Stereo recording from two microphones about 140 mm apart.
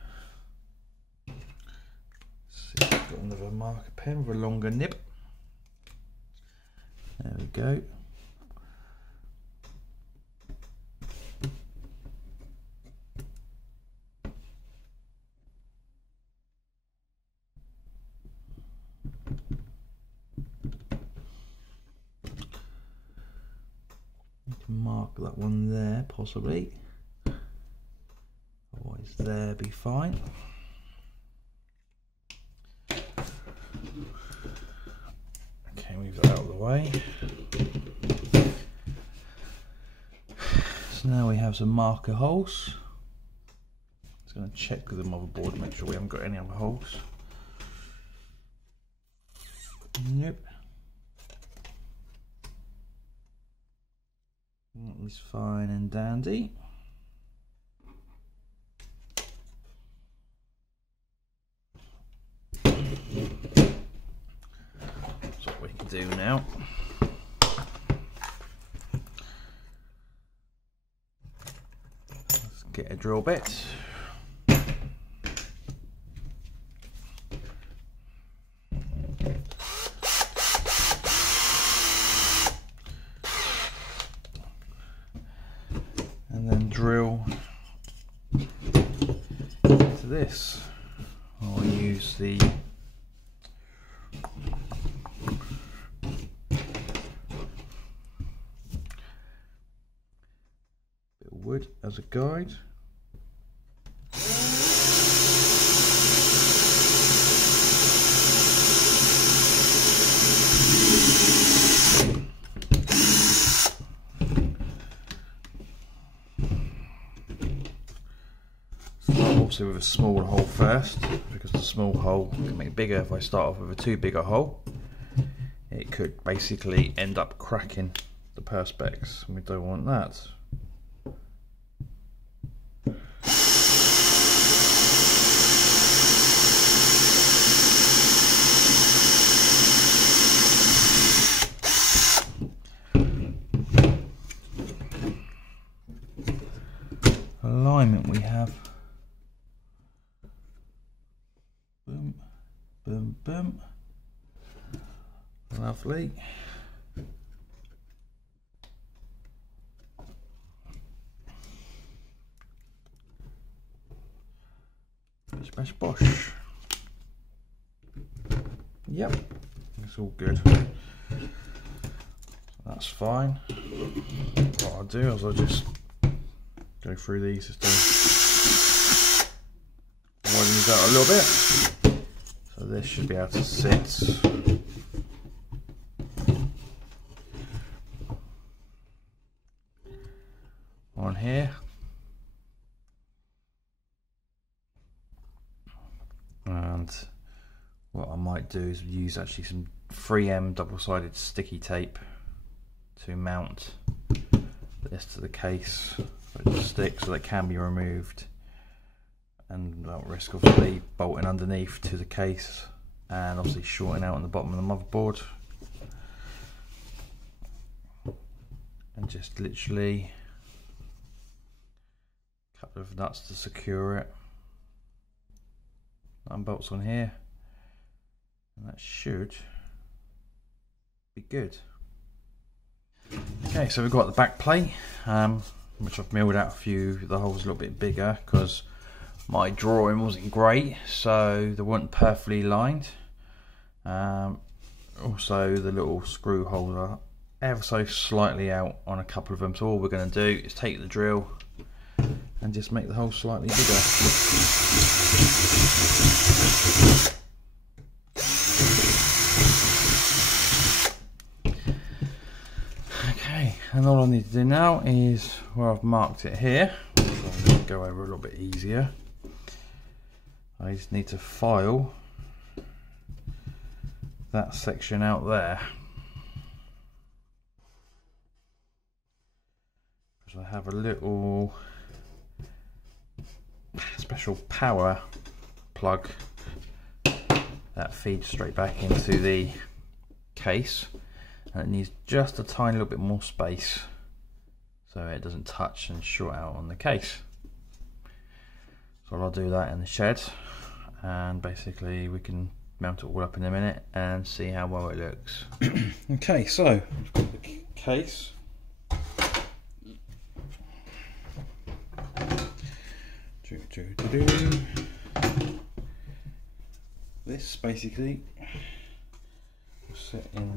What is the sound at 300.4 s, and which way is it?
Speech, 20° right (ahead or behind).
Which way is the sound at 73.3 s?
Centre (ahead or behind).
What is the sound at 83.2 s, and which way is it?
Drill, 20° right (ahead or behind).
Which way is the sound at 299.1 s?
20° left (ahead or behind).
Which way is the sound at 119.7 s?
20° right (ahead or behind).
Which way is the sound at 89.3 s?
25° left (ahead or behind).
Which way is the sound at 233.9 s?
15° left (ahead or behind).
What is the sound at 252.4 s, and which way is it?
Speech, 25° right (ahead or behind).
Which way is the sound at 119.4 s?
Centre (ahead or behind).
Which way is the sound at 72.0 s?
25° left (ahead or behind).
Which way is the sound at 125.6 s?
20° right (ahead or behind).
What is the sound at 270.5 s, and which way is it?
Speech, 20° left (ahead or behind).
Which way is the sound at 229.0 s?
15° left (ahead or behind).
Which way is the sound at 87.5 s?
5° left (ahead or behind).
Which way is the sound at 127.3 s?
25° right (ahead or behind).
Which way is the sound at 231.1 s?
20° left (ahead or behind).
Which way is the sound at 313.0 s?
90° left.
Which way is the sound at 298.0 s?
10° left (ahead or behind).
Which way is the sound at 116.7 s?
Centre (ahead or behind).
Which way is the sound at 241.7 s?
10° right (ahead or behind).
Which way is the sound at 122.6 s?
5° left (ahead or behind).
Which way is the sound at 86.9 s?
10° right (ahead or behind).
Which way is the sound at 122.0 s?
15° right (ahead or behind).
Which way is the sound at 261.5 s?
5° right (ahead or behind).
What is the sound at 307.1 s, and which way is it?
Speech, 50° left (ahead or behind).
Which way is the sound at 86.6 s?
5° left (ahead or behind).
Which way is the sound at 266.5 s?
Centre (ahead or behind).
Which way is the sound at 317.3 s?
90° left.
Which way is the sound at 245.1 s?
15° left (ahead or behind).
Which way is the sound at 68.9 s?
30° left (ahead or behind).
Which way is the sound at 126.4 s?
5° right (ahead or behind).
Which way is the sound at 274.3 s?
25° left (ahead or behind).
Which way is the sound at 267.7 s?
25° left (ahead or behind).